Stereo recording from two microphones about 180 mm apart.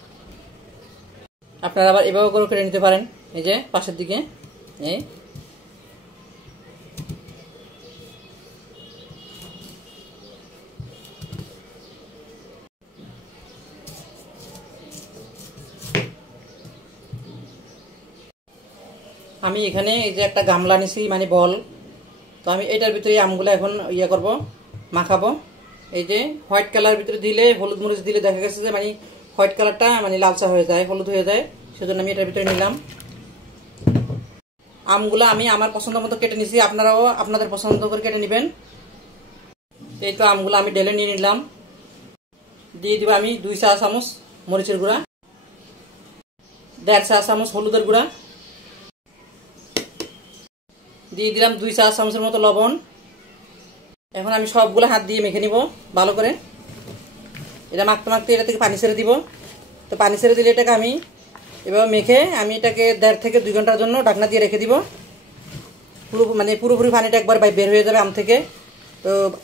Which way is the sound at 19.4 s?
25° right (ahead or behind).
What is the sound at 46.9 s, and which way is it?
A woman's voice, 35° right (ahead or behind).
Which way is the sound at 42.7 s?
35° right (ahead or behind).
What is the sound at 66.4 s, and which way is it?
Speech, 15° right (ahead or behind).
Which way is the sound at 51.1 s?
25° right (ahead or behind).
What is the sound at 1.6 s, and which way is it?
Speech, 25° right (ahead or behind).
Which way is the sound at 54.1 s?
30° right (ahead or behind).